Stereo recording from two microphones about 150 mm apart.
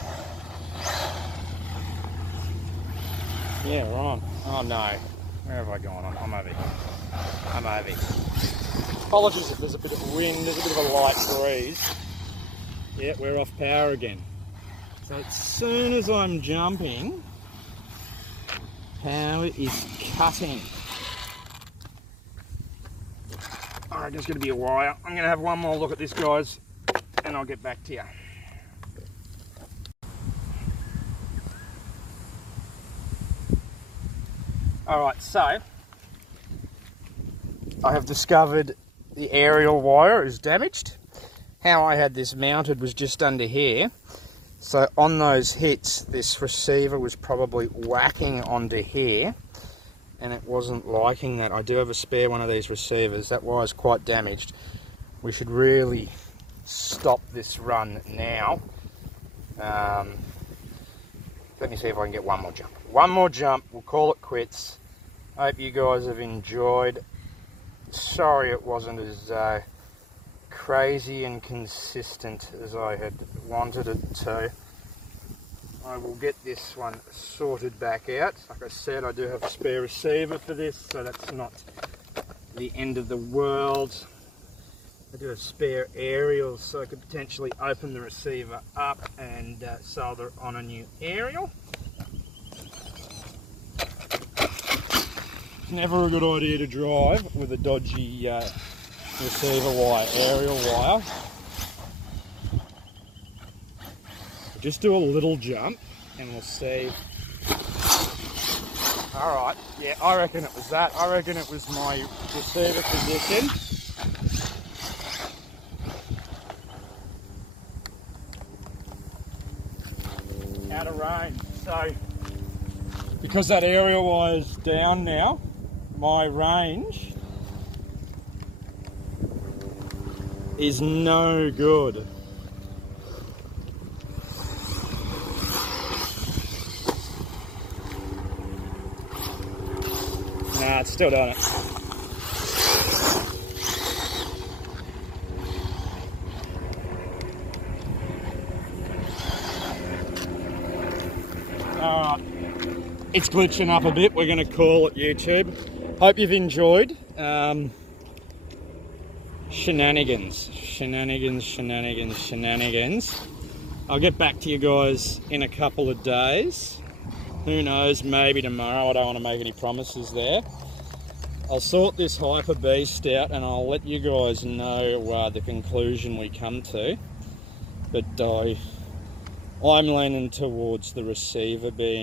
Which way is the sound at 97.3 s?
50° right (ahead or behind).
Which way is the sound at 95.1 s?
30° right (ahead or behind).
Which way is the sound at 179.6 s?
50° right (ahead or behind).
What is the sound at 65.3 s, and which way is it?
Speech, 20° right (ahead or behind).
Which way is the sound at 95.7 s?
40° right (ahead or behind).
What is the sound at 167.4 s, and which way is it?
Speech, 60° right (ahead or behind).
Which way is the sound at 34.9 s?
5° right (ahead or behind).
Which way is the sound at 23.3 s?
Centre (ahead or behind).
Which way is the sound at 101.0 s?
Centre (ahead or behind).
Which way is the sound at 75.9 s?
10° right (ahead or behind).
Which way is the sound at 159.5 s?
45° right (ahead or behind).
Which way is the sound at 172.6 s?
50° right (ahead or behind).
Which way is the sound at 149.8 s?
65° left (ahead or behind).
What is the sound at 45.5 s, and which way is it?
Speech, 25° right (ahead or behind).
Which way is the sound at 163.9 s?
55° right (ahead or behind).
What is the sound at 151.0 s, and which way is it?
Boat, 70° left (ahead or behind).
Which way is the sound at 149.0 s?
Centre (ahead or behind).